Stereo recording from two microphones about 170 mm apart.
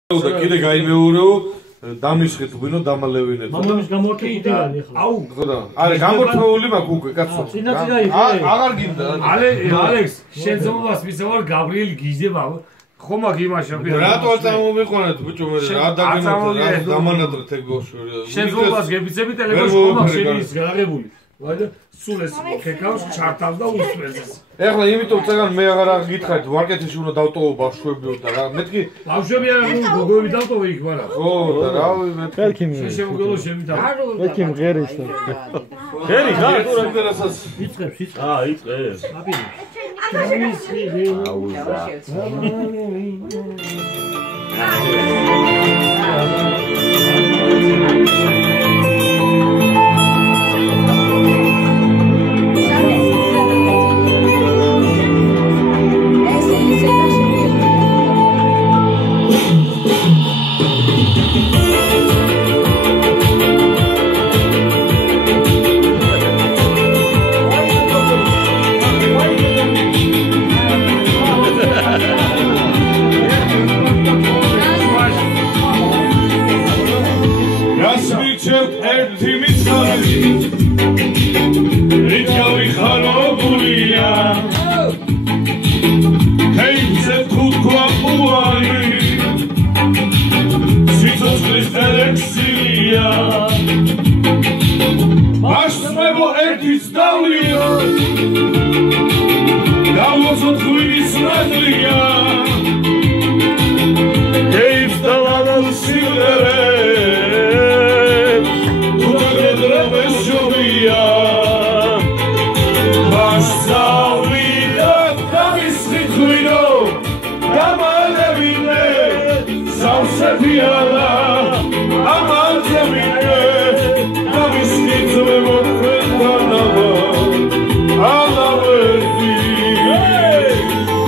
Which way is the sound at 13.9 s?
50° right (ahead or behind).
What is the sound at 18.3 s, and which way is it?
A man's voice, 5° left (ahead or behind).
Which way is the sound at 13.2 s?
Centre (ahead or behind).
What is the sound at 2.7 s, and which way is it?
A man's voice, 20° right (ahead or behind).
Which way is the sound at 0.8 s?
10° right (ahead or behind).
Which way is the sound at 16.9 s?
50° right (ahead or behind).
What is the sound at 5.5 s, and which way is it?
A man's voice, 20° right (ahead or behind).